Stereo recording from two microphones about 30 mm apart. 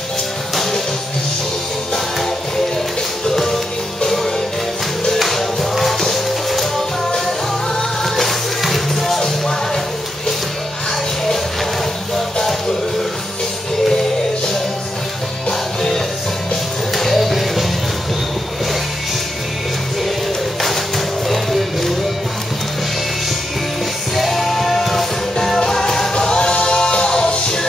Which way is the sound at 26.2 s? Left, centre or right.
Left.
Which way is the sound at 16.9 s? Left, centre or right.
Centre.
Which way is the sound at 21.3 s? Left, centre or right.
Centre.